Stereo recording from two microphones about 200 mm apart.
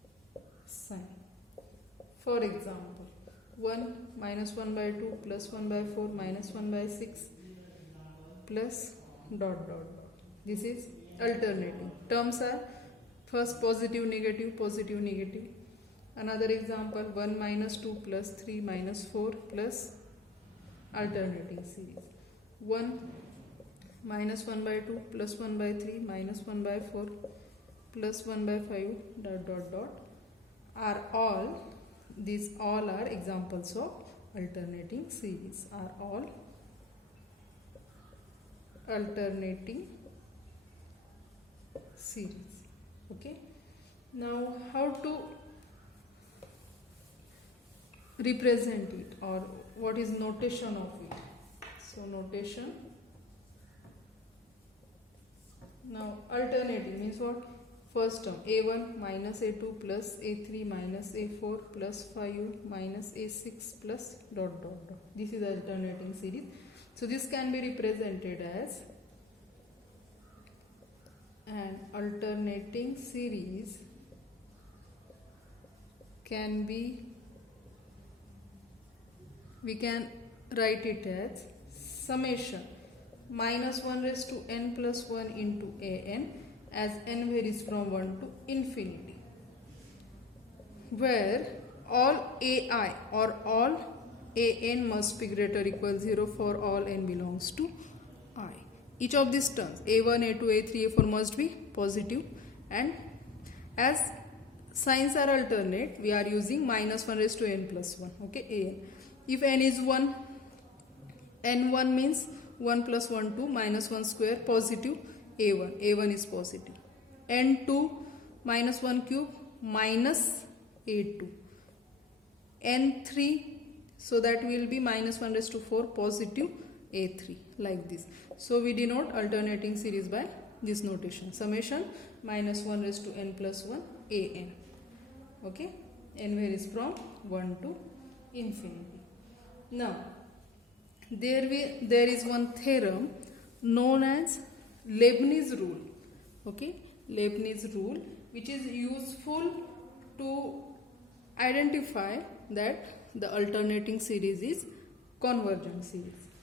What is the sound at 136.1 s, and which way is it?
A woman's voice, 50° left (ahead or behind).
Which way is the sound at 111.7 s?
40° left (ahead or behind).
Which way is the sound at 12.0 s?
55° left (ahead or behind).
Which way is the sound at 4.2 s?
55° left (ahead or behind).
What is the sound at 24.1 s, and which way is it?
A woman's voice, 55° left (ahead or behind).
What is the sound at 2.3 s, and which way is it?
A woman's voice, 60° left (ahead or behind).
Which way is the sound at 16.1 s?
55° left (ahead or behind).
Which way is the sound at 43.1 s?
55° left (ahead or behind).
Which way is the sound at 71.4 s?
55° left (ahead or behind).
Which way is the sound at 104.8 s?
40° left (ahead or behind).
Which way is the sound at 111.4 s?
40° left (ahead or behind).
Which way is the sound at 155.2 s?
50° left (ahead or behind).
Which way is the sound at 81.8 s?
55° left (ahead or behind).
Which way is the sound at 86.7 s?
55° left (ahead or behind).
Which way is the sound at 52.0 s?
55° left (ahead or behind).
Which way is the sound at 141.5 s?
45° left (ahead or behind).